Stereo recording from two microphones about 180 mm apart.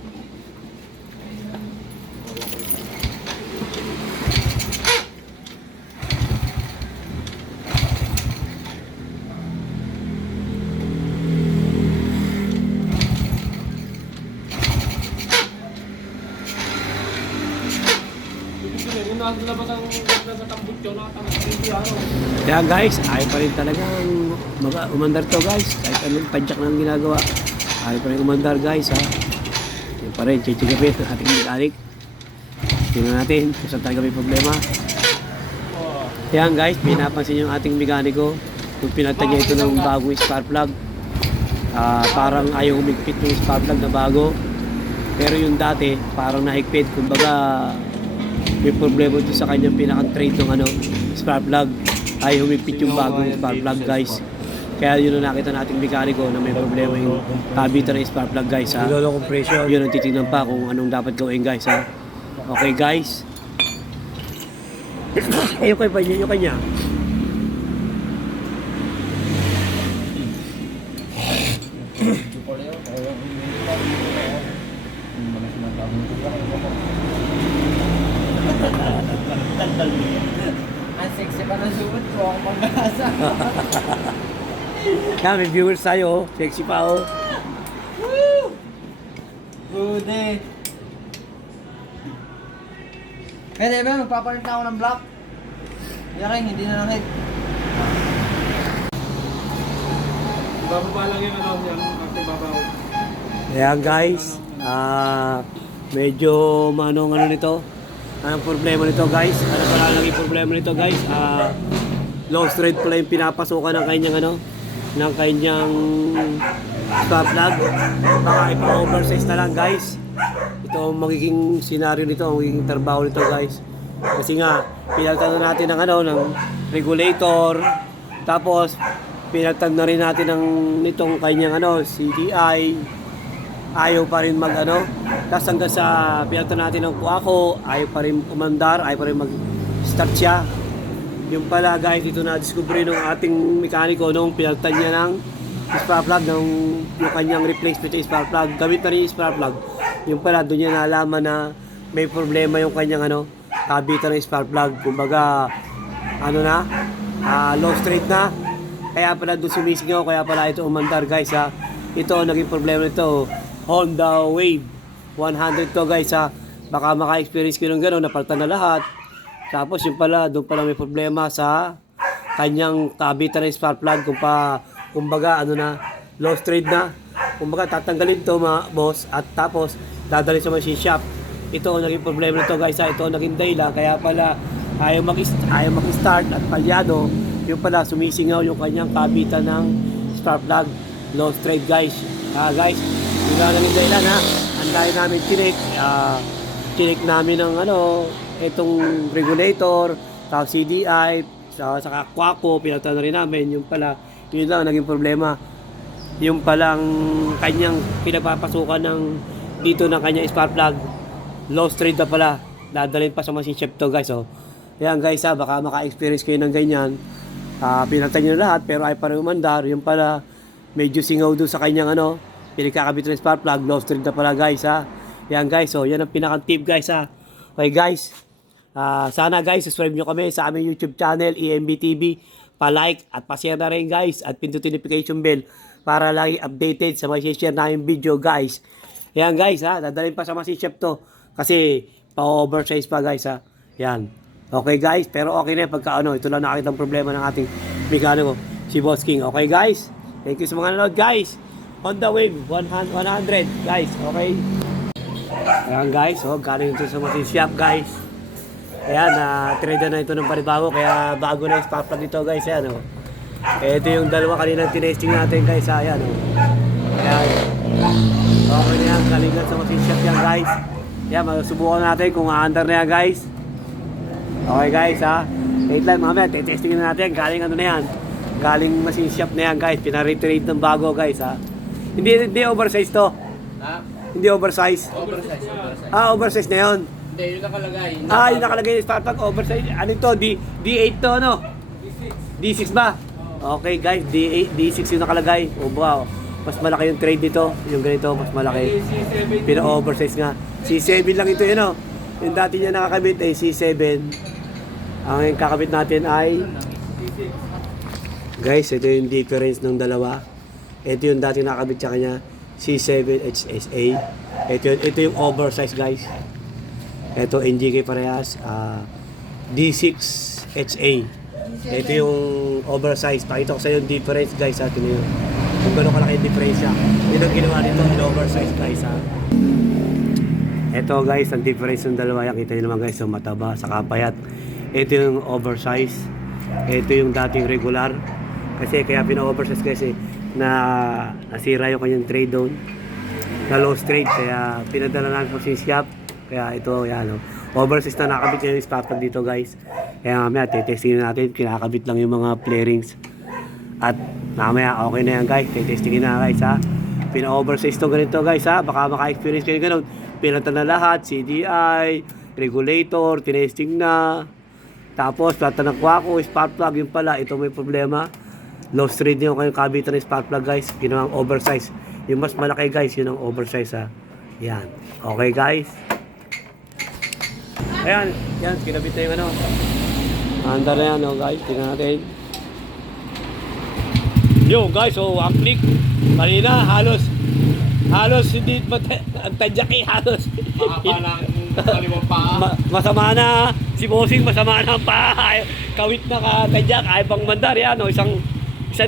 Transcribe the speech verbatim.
Kaya guys, ayaw pa rin talagang umandar to guys. Kahit anong tadyak nang ginagawa, ayaw pa rin umandar guys ha. Yan pa rin, chichigapit ang ating mechanic. Tingnan natin kung saan talaga may problema. Yan guys, pinapansin yung ating mekaniko. Kung pinatag niya ito ng bagong spark plug, uh, parang ayaw humigpit yung spark plug na bago. Pero yung dati, parang nahigpit. Kumbaga, may problema ito sa kanyang pinaka-trade ng ano, spark plug. Ay humigpit yung bagong spark plug guys. Kaya yun ang nakita nating mekaniko na may problema yung kabitan ng spark plug guys ha. Yun ang titignan pa kung anong dapat gawin guys ha. Okay guys. Eh yung kanya, yung kanya. Ang sexy pa ng suot ko, ang pag-asa. Yan, may viewers tayo, sexy pa oh. Woo! Bude! Pwede ba, magpapalit na ako ng block? Yakin, hindi na lang head. Bababa lang yung ano niya, kasi babaw. Ayan guys, ah, uh, medyo manong ano nito. Anong problema nito guys? Ano pala naging problema nito guys? Uh, low thread pala yung pinapasukan ng kanyang ano, ng kanyang spark plug. Baka ipa-oversize na lang guys. Ito ang magiging senaryo nito, ang magiging trabaho nito guys. Kasi nga, pinagtan na natin ng ano, ng regulator. Tapos, pinagtan na rin natin ng nitong kanyang ano, C D I. Ayaw pa rin mag ano. Tapos hanggang sa pinagtan natin ng kuwako, ayaw pa rin umandar, ayaw pa rin mag-start siya. Yung pala guys, ito na-discovery ng ating mekaniko nung pinagtan niya ng spark plug, ng yung kanyang replacement ng spark plug. Gamit na rin yung spark plug. Yung pala, doon niya nalaman na may problema yung kanyang ano, kabitan ng spark plug. Kumbaga, ano na, uh, low straight na. Kaya pala doon sumisingaw, kaya pala ito umandar guys ha. Ito, naging problema nito. Honda Wave one hundred to guys ha. Baka maka-experience ko ng gano'n, napalitan na lahat. Tapos yung pala, doon pala may problema sa kanyang kabitan ng spark plug. Kung pa, kumbaga ano na, low straight na. Kumbaga tatanggalin to mga boss at tapos dadalhin sa machine shop. Ito ang naging problema nito guys ha. Ito ang naging dahilan. Kaya pala ayaw mag-start at palyado. Yung pala sumisingaw yung kanyang kabitan ng spark plug. Low straight guys. Ah uh, guys, yung nga naging dahilan ha. Andahin namin chinik. Uh, chinik namin ng ano, itong regulator, tapos C D I, sa, sa kuwako, pinagtan na rin namin. Yung pala, yun lang naging problema. yung palang kanyang pinagpapasukan ng dito ng kanyang spark plug, low street na pala, dadalhin pa sa machine shop to guys. Oh. Yan guys ha, baka maka-experience kayo ng ganyan. Uh, pinatay nyo na lahat pero ay parang umandar, yung pala medyo singaw doon sa kanyang ano, pinagkakabit ng spark plug, low street na pala guys ha. Yan guys, so yan ang pinakang tip guys ha. Okay guys, uh, sana guys subscribe nyo kami sa aming YouTube channel E M B T V, pa-like at pa-share na rin guys at pindutin notification bell para lagi updated sa mga share namin video guys. Yan guys ha, dadalhin pa sa machine shop to kasi pa-oversize pa guys ha. Yan. Okay guys, pero okay na pagka ano, ito lang nakakita ang problema ng ating mekaniko, si Boss King. Okay guys, thank you sa mga nanood guys. Honda Wave one hundred guys, okay. Ayan guys, oh, galing ito sa machine shop guys. Ayan, uh, trade na ito ng panibago, kaya bago na yung spark plug dito guys. Ayan, oh. Eh, ito yung dalawa kaninang tinesting natin guys. Ayan, oh. Ayan. Okay na yan, galing na sa machine shop yan guys. Ayan, masubukan natin kung a-under na yan guys. Okay guys ha. Wait lang mamaya, testing na natin. Galing ano na yan. Galing machine shop na yan guys. Pinaretrade ng bago guys ha. Hindi, hindi oversize to. Ha? Hindi oversize. Oversize, oversize. Ah, oversize na yun. Hindi, yung nakalagay. Yung ah, yung nakalagay yung spark plug, oversize. Ano ito? D, D eight to ano? D six. D six ba? Oh. Okay guys, D eight, D six yung nakalagay. Oh wow. Mas malaki yung trade dito. Yung ganito, mas malaki. Pina-oversize nga. C seven lang ito yun oh. Yung dati niya nakakabit ay C seven. Ang kakabit natin ay guys, ito yung difference ng dalawa. Ito yung dati nakakabit sa kanya C seven H S A. Ito, ito yung oversize guys. Ito N G K parehas. Uh, D six H A. Ito yung oversize. Pakita ko sa iyo yung difference guys. Ito yun. Kung gano'n kalaki yung difference siya. Ito ang ginawa nito yung oversize guys. Ha? Ito guys, ang difference ng dalawa. Yan, kita nyo naman guys. Yung mataba sa kapayat. Ito yung oversize. Ito yung dating regular. Kasi kaya pina-oversize kasi na nasira yung kanyang trade down na low trade, kaya pinadala namin sa shop. Kaya ito yan, no? Oversize na nakakabit yung spark plug dito guys. Kaya mamaya testingin natin, kinakabit lang yung mga flarings at mamaya okay na yan guys, testingin na guys ha. Pina-oversize to ganito guys ha, baka maka-experience kayo ganun. Pinatan na lahat, C D I, regulator, tinesting na, tapos plata ng kwako, spark plug, yung pala ito may problema. Low street yung kayong kabitan ng spark plug guys. Ginawang oversize. Yung mas malaki guys, yun ang oversize ha. Yan. Okay guys. Ayan. Yan. Kinabit na yung ano. Andar na yan oh, guys. Tingnan natin. Yo guys. So ang click. Kanina halos. Halos hindi. Ang tadyak eh. Halos. Makapa ng kalimang paa. Ma masama na. Si Bossing masama na ang paa. Kawit na ka tadyak. Ay pang mandar yan oh. Isang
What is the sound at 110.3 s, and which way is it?
Speech, 35° left (ahead or behind).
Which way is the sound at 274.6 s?
10° left (ahead or behind).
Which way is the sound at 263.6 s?
10° left (ahead or behind).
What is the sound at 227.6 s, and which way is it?
Speech, 25° left (ahead or behind).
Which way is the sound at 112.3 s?
20° left (ahead or behind).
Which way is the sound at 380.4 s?
20° left (ahead or behind).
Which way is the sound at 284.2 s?
15° left (ahead or behind).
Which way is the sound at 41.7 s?
Centre (ahead or behind).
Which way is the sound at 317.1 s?
25° left (ahead or behind).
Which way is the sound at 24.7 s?
Centre (ahead or behind).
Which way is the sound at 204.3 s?
20° left (ahead or behind).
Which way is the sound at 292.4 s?
5° right (ahead or behind).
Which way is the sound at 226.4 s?
45° left (ahead or behind).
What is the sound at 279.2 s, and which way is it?
Speech, centre (ahead or behind).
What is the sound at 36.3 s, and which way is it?
Speech, centre (ahead or behind).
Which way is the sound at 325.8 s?
20° left (ahead or behind).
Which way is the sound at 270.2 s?
15° left (ahead or behind).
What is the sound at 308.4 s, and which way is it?
Speech, 15° left (ahead or behind).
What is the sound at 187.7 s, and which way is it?
Speech, 20° left (ahead or behind).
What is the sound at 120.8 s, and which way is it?
Speech, 25° left (ahead or behind).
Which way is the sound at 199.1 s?
15° left (ahead or behind).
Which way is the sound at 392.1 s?
35° left (ahead or behind).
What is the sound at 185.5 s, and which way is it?
Speech, 20° left (ahead or behind).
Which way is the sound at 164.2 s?
30° left (ahead or behind).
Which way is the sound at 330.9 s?
10° left (ahead or behind).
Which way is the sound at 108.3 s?
10° left (ahead or behind).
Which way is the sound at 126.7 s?
5° left (ahead or behind).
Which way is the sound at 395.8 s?
40° left (ahead or behind).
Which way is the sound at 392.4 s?
20° left (ahead or behind).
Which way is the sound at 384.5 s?
25° left (ahead or behind).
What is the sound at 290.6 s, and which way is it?
Speech, 5° right (ahead or behind).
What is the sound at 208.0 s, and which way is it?
Speech, 30° left (ahead or behind).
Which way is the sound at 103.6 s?
15° left (ahead or behind).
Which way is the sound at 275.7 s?
20° left (ahead or behind).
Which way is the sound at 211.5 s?
25° left (ahead or behind).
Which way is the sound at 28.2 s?
Centre (ahead or behind).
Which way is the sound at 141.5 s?
20° left (ahead or behind).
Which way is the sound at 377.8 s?
15° left (ahead or behind).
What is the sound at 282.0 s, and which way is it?
Speech, 10° left (ahead or behind).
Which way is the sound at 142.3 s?
15° left (ahead or behind).